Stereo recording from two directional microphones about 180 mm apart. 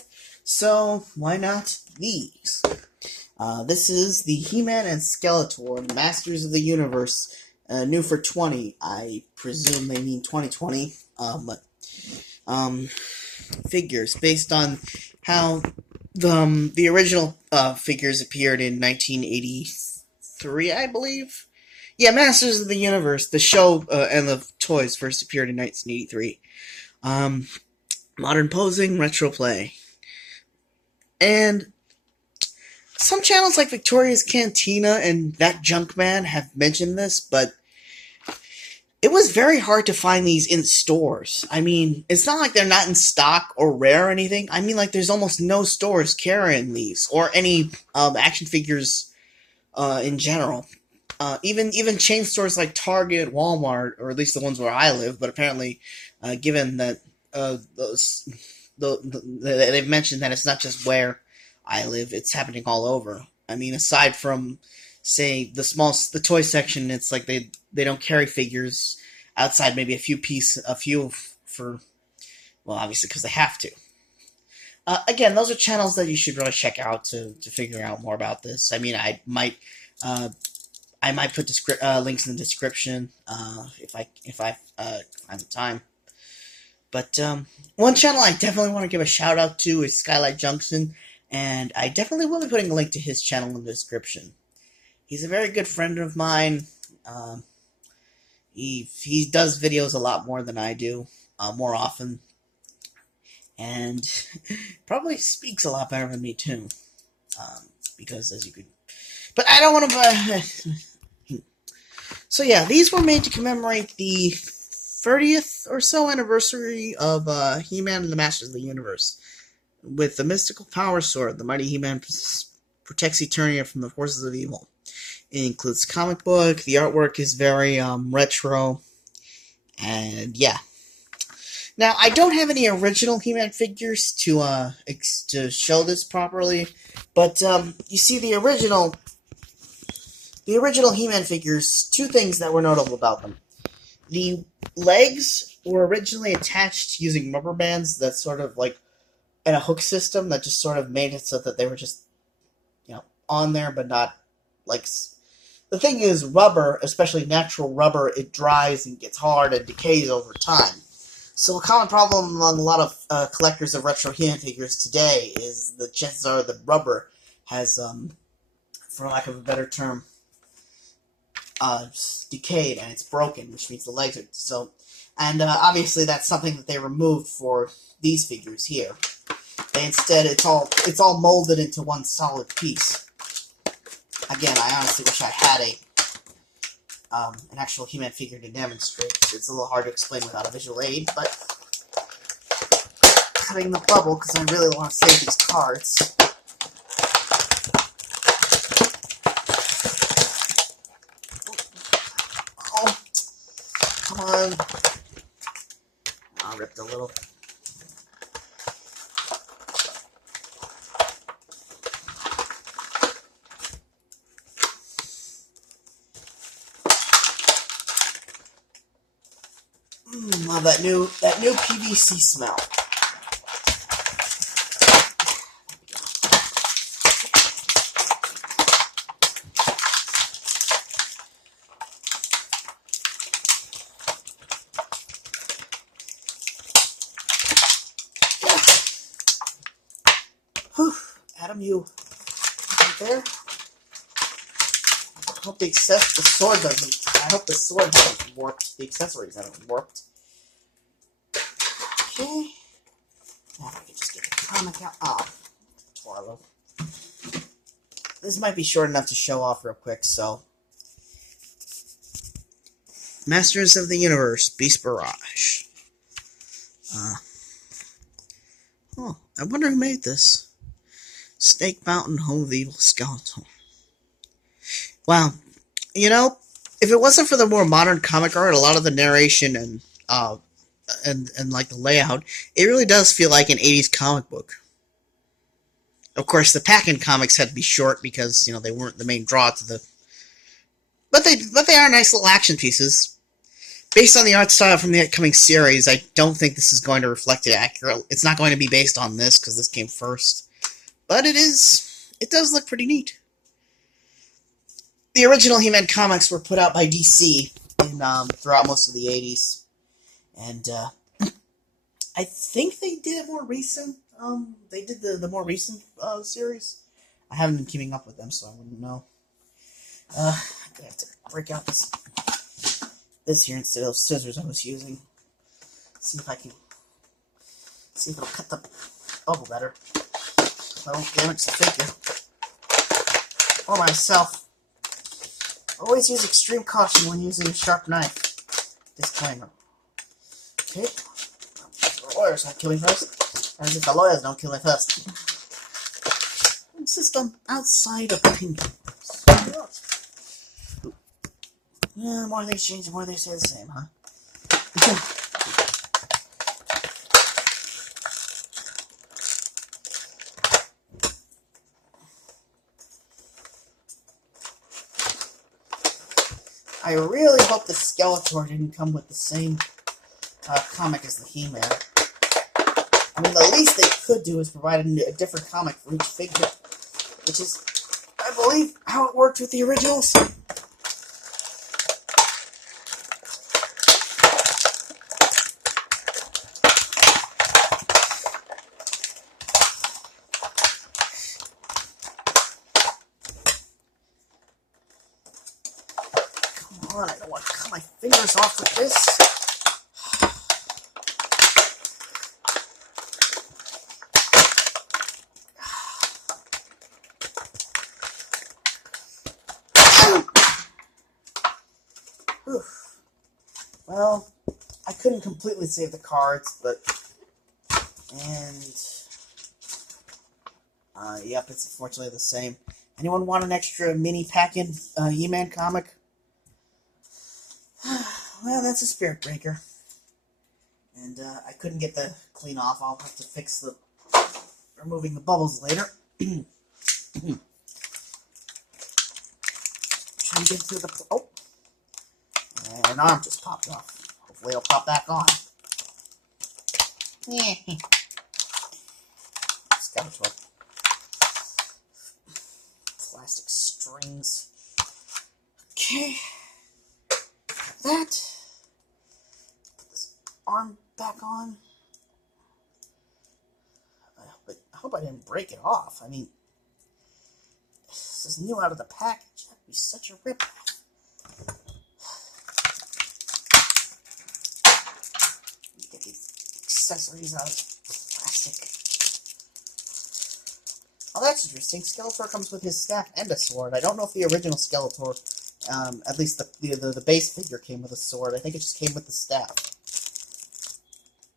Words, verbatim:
So, why not these? Uh, this is the He-Man and Skeletor Masters of the Universe, uh, new for twenty. I presume they mean twenty twenty, um, but, um, figures based on how the, um, the original, uh, figures appeared in nineteen eighty-three, I believe? Yeah, Masters of the Universe, the show, uh, and the toys first appeared in nineteen eighty-three. Um, modern posing, retro play. And some channels like Victoria's Cantina and That Junkman have mentioned this, but it was very hard to find these in stores. I mean, it's not like they're not in stock or rare or anything. I mean, like, there's almost no stores carrying these, or any um, action figures uh, in general. Uh, even even chain stores like Target, Walmart, or at least the ones where I live, but apparently, uh, given that uh, those, the, the, they've mentioned that it's not just where I live, it's happening all over. I mean, aside from, say, the small, the toy section, it's like they they don't carry figures outside maybe a few piece, a few for, well, obviously because they have to. Uh, again, those are channels that you should really check out to to figure out more about this. I mean, I might, uh, I might put descri- uh, links in the description uh, if I if I uh, find the time. But um, one channel I definitely want to give a shout out to is Skylight Junction. And I definitely will be putting a link to his channel in the description. He's a very good friend of mine. Um, he he does videos a lot more than I do, uh, more often. And probably speaks a lot better than me, too. Um, because, as you could... But I don't want to... So, yeah, these were made to commemorate the thirtieth or so anniversary of uh, He-Man and the Masters of the Universe. With the mystical power sword, the mighty He-Man protects Eternia from the forces of evil. It includes comic book. The artwork is very um, retro. And yeah. Now, I don't have any original He-Man figures to uh ex to show this properly, but um, you see the original the original He-Man figures. Two things that were notable about them: the legs were originally attached using rubber bands that sort of like. And a hook system that just sort of made it so that they were just, you know, on there, but not, like... The thing is, rubber, especially natural rubber, it dries and gets hard and decays over time. So a common problem among a lot of uh, collectors of retro He-Man figures today is the chances are that rubber has, um, for lack of a better term, uh, decayed and it's broken, which means the legs are... So, and uh, obviously that's something that they removed for these figures here. They instead, it's all it's all molded into one solid piece. Again, I honestly wish I had a um, an actual He-Man figure to demonstrate. It's a little hard to explain without a visual aid, but cutting the bubble because I really want to save these cards. Oh, come on! I ripped a little. Oh, that new that new P V C smell. Whew. Adam, you right there? I hope the access the sword doesn't. I hope the sword doesn't warped. The accessories haven't warped. Okay. Now I can just get the comic out. Oh, Toro. This might be short enough to show off real quick, so. Masters of the Universe, Beast Barrage. Uh, oh, I wonder who made this. Snake Mountain, Home of Evil Skeleton. Wow. You know, if it wasn't for the more modern comic art, a lot of the narration and, uh, and, and like the layout, it really does feel like an eighties comic book. Of course, the pack-in comics had to be short because, you know, they weren't the main draw to the... But they, but they are nice little action pieces. Based on the art style from the upcoming series, I don't think this is going to reflect it accurately. It's not going to be based on this, because this came first. But it is... It does look pretty neat. The original He-Man comics were put out by D C in, um, throughout most of the eighties. And, uh... I think they did a more recent... Um, they did the, the more recent, uh, series. I haven't been keeping up with them, so I wouldn't know. Uh, I'm gonna have to break out this, this here instead of scissors I was using. See if I can, see if it'll cut the bubble better. So I don't damage the figure. Or myself. Always use extreme caution when using a sharp knife. Disclaimer. Okay. The lawyers not kill me first. As if the lawyers don't kill me first. Insist on outside opinions. Yeah, the more they change, the more they stay the same, huh? I really hope the Skeletor didn't come with the same uh, comic as the He-Man. I mean, the least they could do is provide a, a different comic for each figure, which is, I believe, how it worked with the originals. Come on, I don't want to cut my fingers off with this. Well, I couldn't completely save the cards, but, and, uh, yep, it's unfortunately the same. Anyone want an extra mini pack-in uh, He-Man comic? Well, that's a Spirit Breaker. And, uh, I couldn't get the clean off. I'll have to fix the, removing the bubbles later. Trying to get through the, oh. And an arm just popped off. Hopefully it'll pop back on. Yeah. Skeletor. Plastic strings. Okay. That. Put this arm back on. I hope, it, I hope I didn't break it off. I mean, this is new out of the package. That'd be such a rip. Accessories out of plastic. Oh, that's interesting. Skeletor comes with his staff and a sword. I don't know if the original Skeletor, um, at least the, the, the, the base figure came with a sword. I think it just came with the staff.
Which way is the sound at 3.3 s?
15° left (ahead or behind).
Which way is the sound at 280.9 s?
5° left (ahead or behind).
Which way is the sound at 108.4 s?
5° left (ahead or behind).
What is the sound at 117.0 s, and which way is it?
Speech, centre (ahead or behind).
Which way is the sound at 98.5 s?
5° left (ahead or behind).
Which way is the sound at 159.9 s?
5° left (ahead or behind).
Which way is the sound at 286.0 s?
5° left (ahead or behind).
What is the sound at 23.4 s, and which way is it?
Speech, 5° left (ahead or behind).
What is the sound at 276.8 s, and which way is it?
Speech, centre (ahead or behind).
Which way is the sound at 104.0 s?
10° left (ahead or behind).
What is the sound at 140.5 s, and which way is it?
Speech, centre (ahead or behind).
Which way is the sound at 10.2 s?
20° left (ahead or behind).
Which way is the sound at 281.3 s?
5° left (ahead or behind).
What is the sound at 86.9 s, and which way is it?
Speech, 5° left (ahead or behind).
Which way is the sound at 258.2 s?
30° left (ahead or behind).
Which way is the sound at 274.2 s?
Centre (ahead or behind).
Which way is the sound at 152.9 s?
Centre (ahead or behind).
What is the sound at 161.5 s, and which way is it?
Speech, 15° left (ahead or behind).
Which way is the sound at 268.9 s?
Centre (ahead or behind).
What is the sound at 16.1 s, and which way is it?
Speech, 5° left (ahead or behind).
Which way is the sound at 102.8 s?
5° left (ahead or behind).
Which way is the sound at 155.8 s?
5° right (ahead or behind).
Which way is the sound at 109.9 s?
5° left (ahead or behind).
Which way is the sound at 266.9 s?
5° left (ahead or behind).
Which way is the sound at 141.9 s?
20° left (ahead or behind).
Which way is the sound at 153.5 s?
Centre (ahead or behind).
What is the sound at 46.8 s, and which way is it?
A man's voice, 5° left (ahead or behind).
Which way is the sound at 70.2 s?
5° left (ahead or behind).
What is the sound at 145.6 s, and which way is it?
Speech, 5° right (ahead or behind).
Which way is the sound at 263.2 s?
5° left (ahead or behind).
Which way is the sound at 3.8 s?
35° left (ahead or behind).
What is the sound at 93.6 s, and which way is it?
Speech, 5° left (ahead or behind).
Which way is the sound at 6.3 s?
25° left (ahead or behind).